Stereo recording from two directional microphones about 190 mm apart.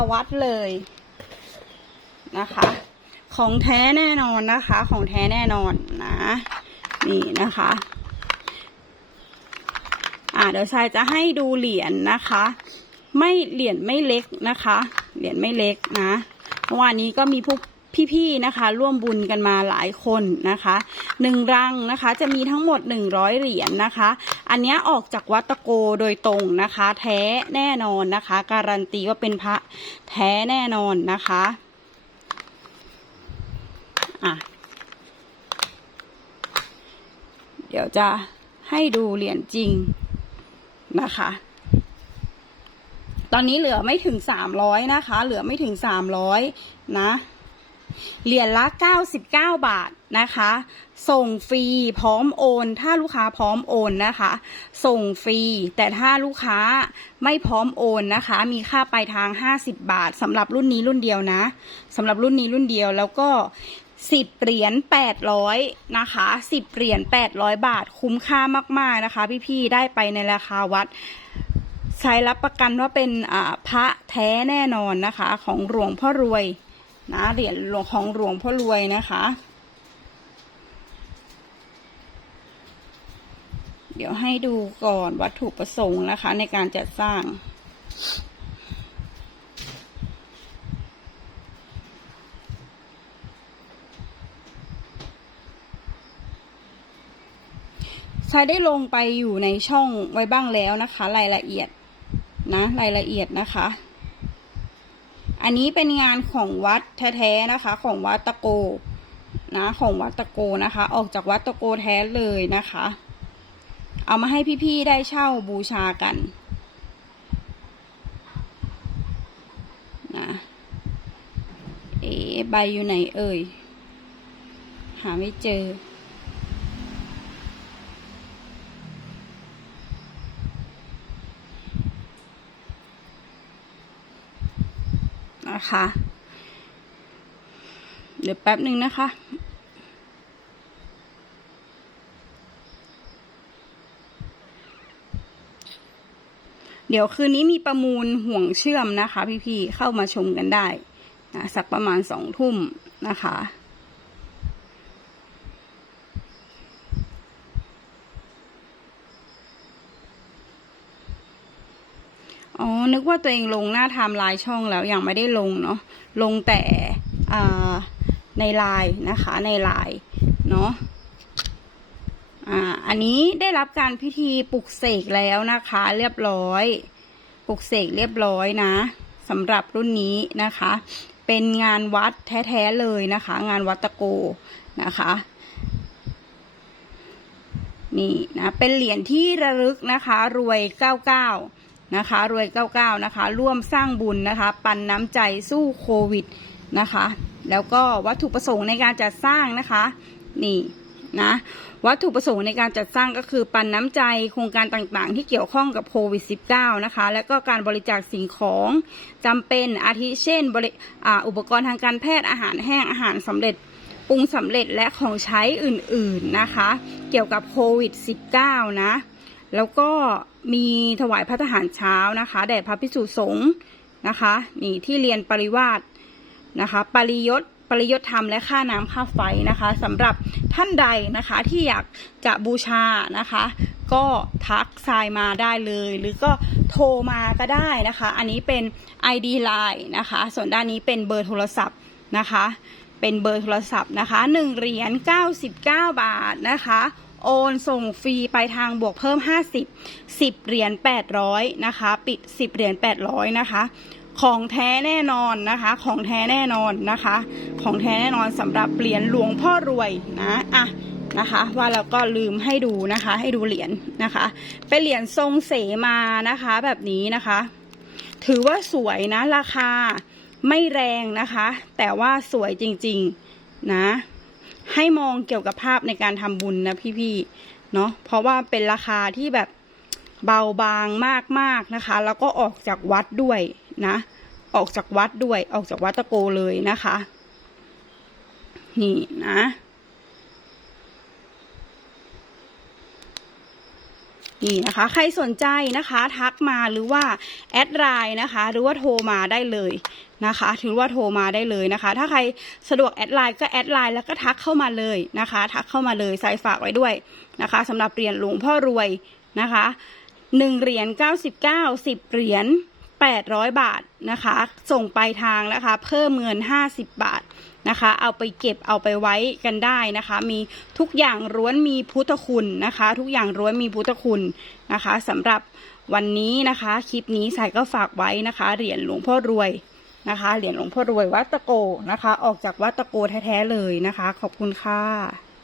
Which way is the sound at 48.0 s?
15° left (ahead or behind).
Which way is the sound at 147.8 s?
Centre (ahead or behind).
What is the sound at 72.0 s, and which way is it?
Speech, 10° left (ahead or behind).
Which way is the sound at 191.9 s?
10° left (ahead or behind).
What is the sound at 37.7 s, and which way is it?
Speech, 10° right (ahead or behind).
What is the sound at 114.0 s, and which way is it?
Speech, 25° left (ahead or behind).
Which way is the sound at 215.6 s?
10° left (ahead or behind).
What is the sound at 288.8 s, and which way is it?
Speech, 5° left (ahead or behind).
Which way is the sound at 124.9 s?
25° left (ahead or behind).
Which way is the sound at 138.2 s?
10° left (ahead or behind).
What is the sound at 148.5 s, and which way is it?
Speech, 10° left (ahead or behind).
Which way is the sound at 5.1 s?
Centre (ahead or behind).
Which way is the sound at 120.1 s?
25° left (ahead or behind).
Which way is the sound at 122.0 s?
25° left (ahead or behind).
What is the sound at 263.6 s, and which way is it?
A woman's voice, centre (ahead or behind).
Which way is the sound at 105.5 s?
25° left (ahead or behind).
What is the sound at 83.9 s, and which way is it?
Speech, 25° left (ahead or behind).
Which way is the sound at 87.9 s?
20° left (ahead or behind).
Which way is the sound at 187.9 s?
10° left (ahead or behind).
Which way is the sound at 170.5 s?
Centre (ahead or behind).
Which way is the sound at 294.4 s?
Centre (ahead or behind).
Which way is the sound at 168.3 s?
15° left (ahead or behind).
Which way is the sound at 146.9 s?
10° left (ahead or behind).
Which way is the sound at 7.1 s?
10° right (ahead or behind).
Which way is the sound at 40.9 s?
5° left (ahead or behind).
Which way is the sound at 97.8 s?
20° left (ahead or behind).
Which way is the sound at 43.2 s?
20° left (ahead or behind).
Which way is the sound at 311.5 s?
5° left (ahead or behind).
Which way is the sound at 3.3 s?
25° right (ahead or behind).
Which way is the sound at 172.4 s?
5° left (ahead or behind).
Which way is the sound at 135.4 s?
15° left (ahead or behind).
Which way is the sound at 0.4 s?
Centre (ahead or behind).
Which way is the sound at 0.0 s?
15° right (ahead or behind).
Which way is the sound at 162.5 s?
5° left (ahead or behind).